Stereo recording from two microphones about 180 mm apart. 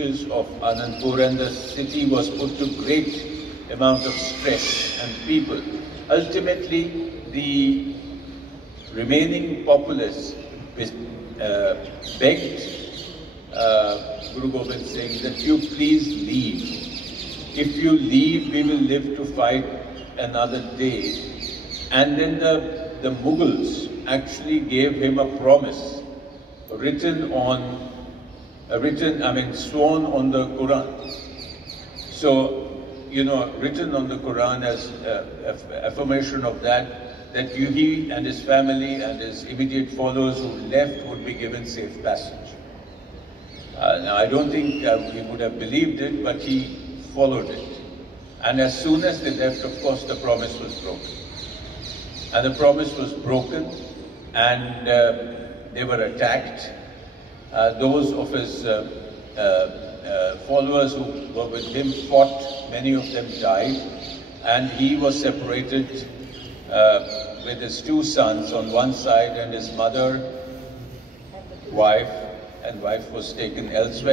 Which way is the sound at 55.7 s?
25° right (ahead or behind).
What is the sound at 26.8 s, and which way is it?
A man's voice, 25° right (ahead or behind).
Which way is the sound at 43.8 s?
25° right (ahead or behind).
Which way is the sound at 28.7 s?
25° right (ahead or behind).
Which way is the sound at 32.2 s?
25° right (ahead or behind).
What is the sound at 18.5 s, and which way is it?
A man's voice, 25° right (ahead or behind).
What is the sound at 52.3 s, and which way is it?
A man's voice, 25° right (ahead or behind).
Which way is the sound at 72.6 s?
25° right (ahead or behind).